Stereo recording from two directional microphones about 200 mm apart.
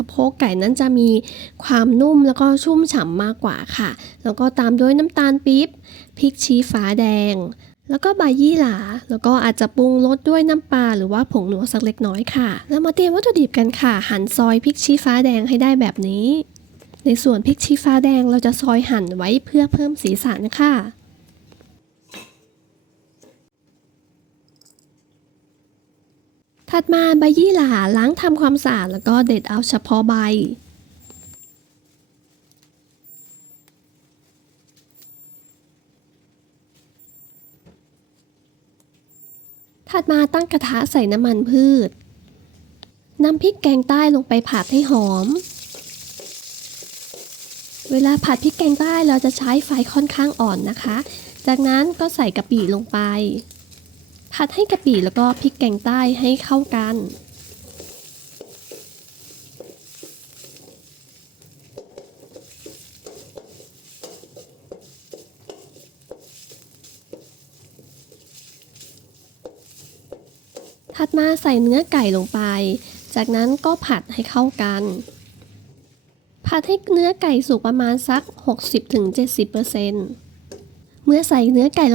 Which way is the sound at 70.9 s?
40° right (ahead or behind).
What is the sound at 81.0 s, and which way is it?
A woman's voice, 40° right (ahead or behind).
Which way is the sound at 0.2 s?
40° right (ahead or behind).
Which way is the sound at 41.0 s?
45° right (ahead or behind).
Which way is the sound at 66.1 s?
20° right (ahead or behind).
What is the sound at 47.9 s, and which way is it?
Speech, 40° right (ahead or behind).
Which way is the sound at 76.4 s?
40° right (ahead or behind).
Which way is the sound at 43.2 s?
40° right (ahead or behind).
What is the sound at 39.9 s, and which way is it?
A woman's voice, 45° right (ahead or behind).